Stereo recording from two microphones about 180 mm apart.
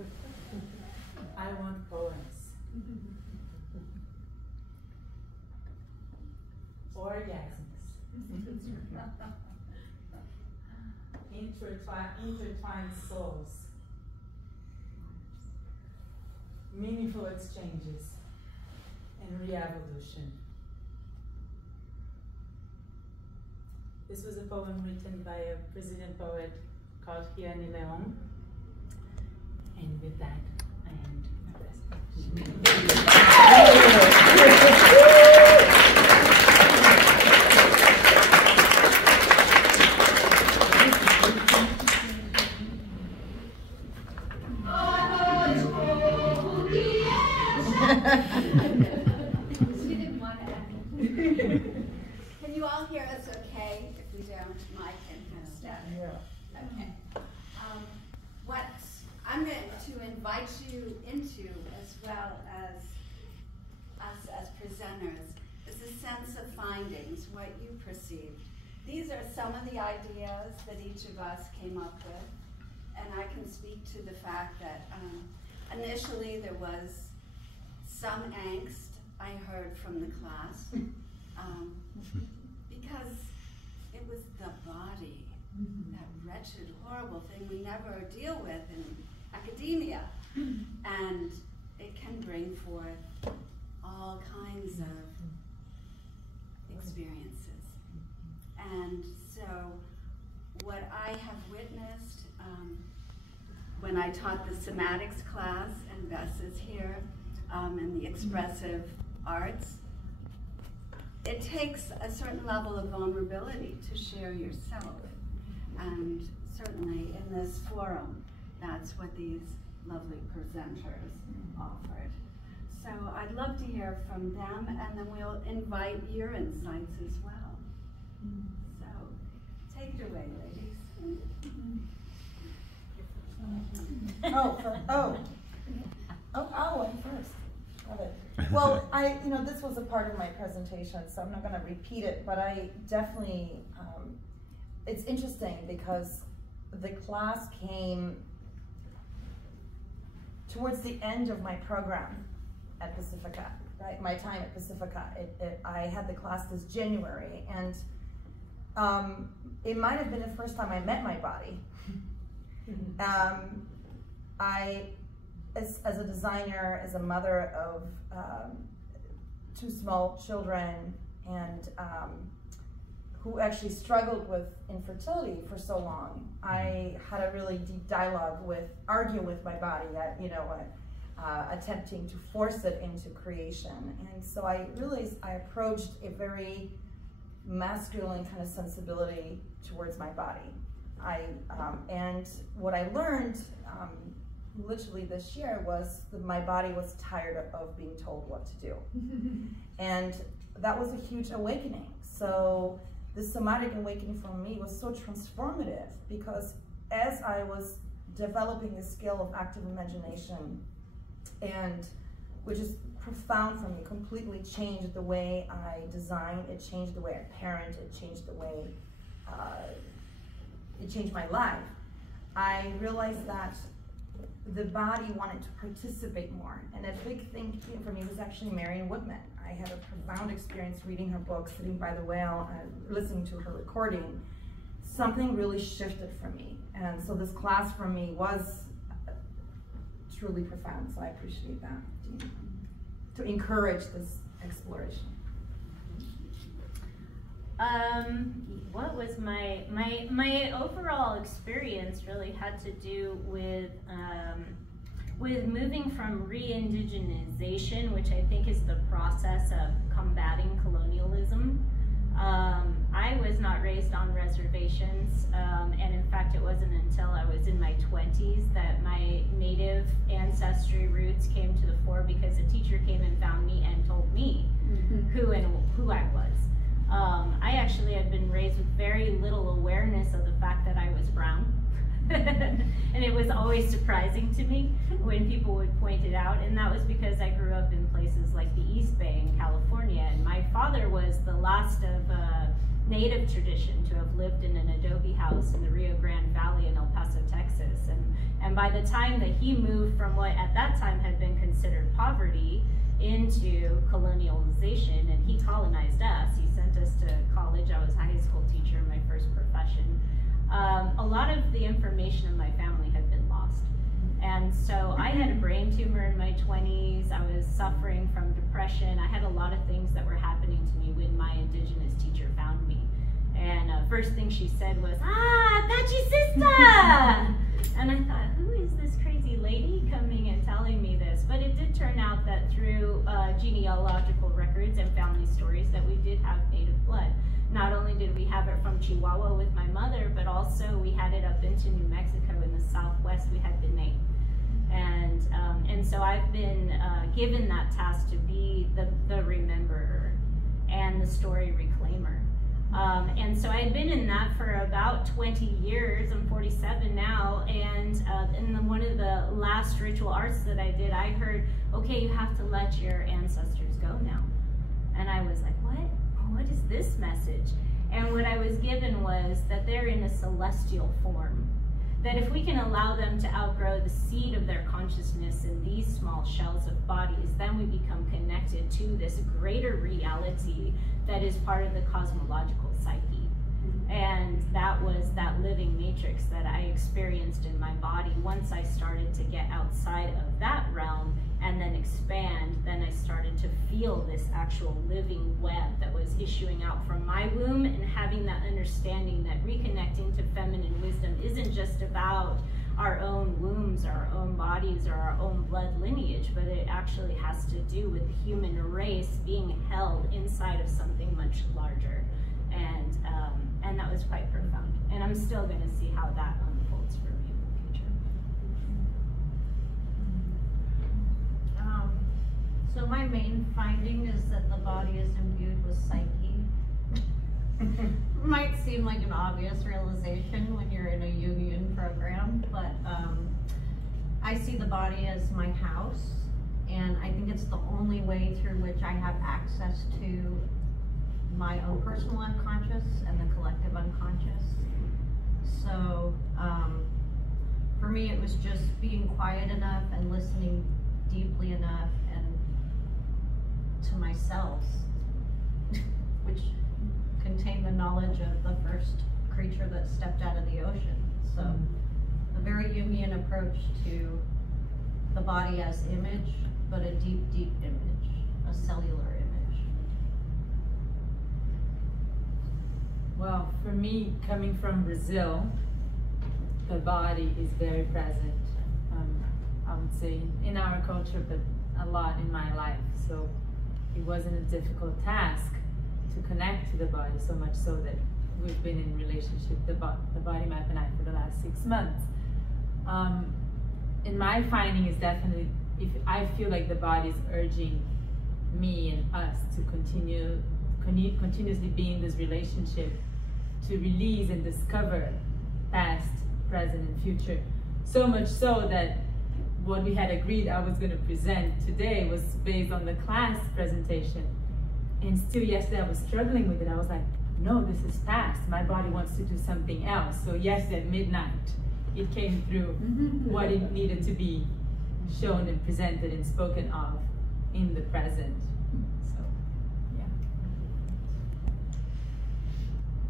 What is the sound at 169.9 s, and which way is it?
A woman's voice, 15° right (ahead or behind).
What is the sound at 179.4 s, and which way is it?
A woman's voice, 15° right (ahead or behind).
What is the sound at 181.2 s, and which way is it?
A woman's voice, 15° right (ahead or behind).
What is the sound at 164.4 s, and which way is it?
A woman's voice, 15° right (ahead or behind).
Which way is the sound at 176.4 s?
15° right (ahead or behind).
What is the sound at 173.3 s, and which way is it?
A woman's voice, 15° right (ahead or behind).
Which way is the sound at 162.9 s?
15° right (ahead or behind).